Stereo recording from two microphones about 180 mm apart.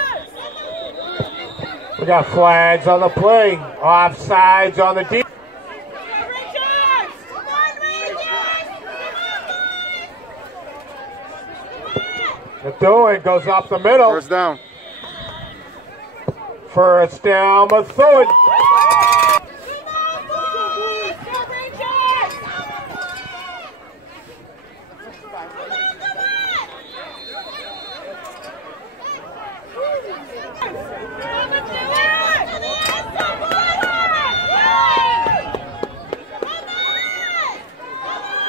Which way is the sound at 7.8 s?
35° left (ahead or behind).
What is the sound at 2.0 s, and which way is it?
Speech, 15° right (ahead or behind).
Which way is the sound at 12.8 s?
15° right (ahead or behind).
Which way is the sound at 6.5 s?
45° left (ahead or behind).